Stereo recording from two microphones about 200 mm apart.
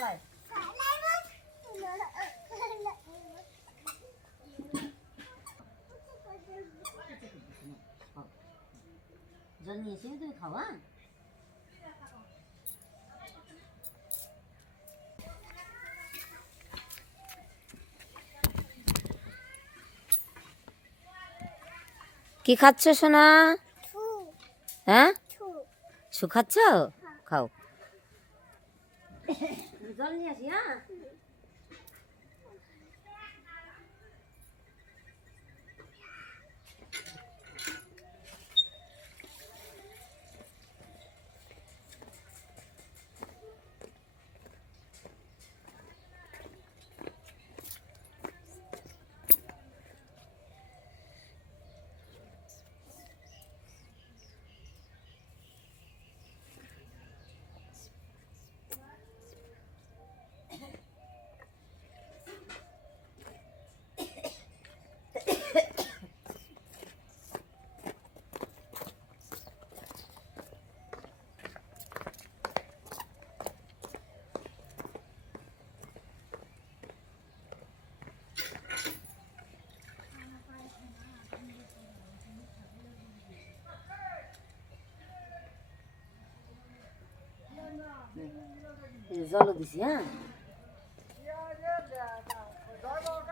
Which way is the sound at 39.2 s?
65° right (ahead or behind).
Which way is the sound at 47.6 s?
50° left (ahead or behind).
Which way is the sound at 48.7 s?
50° left (ahead or behind).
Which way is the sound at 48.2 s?
50° left (ahead or behind).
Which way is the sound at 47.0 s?
50° left (ahead or behind).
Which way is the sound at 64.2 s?
15° left (ahead or behind).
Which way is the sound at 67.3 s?
40° left (ahead or behind).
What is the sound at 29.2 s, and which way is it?
A woman's voice, 60° right (ahead or behind).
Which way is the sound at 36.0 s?
5° left (ahead or behind).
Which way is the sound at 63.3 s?
45° left (ahead or behind).